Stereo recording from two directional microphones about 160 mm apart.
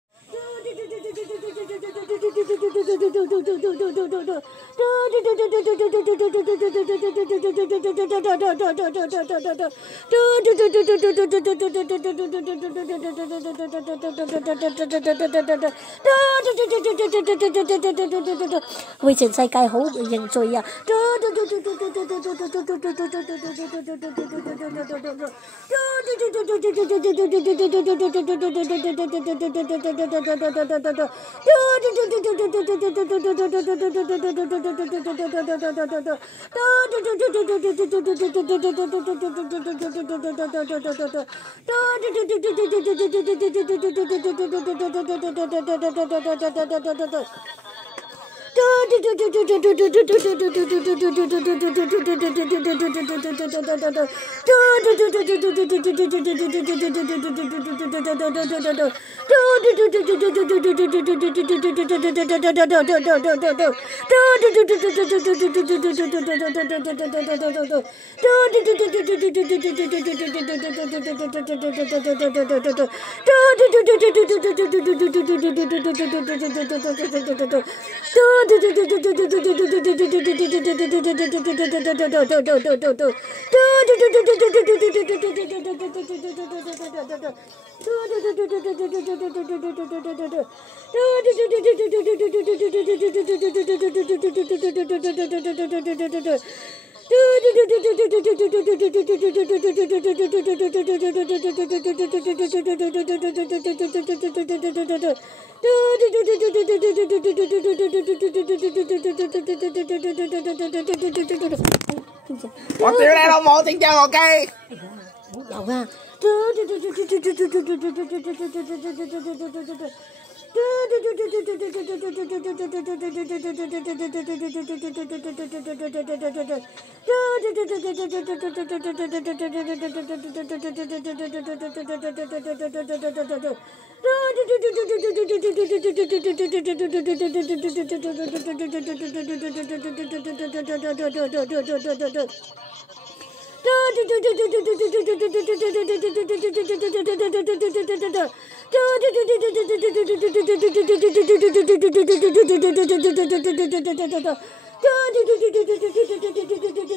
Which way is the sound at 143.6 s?
20° left (ahead or behind).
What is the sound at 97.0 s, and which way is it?
Speech, 10° left (ahead or behind).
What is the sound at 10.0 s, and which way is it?
Speech, 50° left (ahead or behind).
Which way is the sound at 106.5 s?
15° left (ahead or behind).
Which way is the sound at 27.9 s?
5° left (ahead or behind).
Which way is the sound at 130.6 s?
15° left (ahead or behind).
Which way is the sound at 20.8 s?
25° left (ahead or behind).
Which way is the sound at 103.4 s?
30° left (ahead or behind).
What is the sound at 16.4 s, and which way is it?
Speech, 20° left (ahead or behind).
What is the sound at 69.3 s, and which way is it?
Speech, 90° left.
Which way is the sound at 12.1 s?
35° left (ahead or behind).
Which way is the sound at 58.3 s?
30° left (ahead or behind).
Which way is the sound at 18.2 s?
30° left (ahead or behind).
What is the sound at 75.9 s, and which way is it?
Speech, 55° left (ahead or behind).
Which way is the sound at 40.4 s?
20° left (ahead or behind).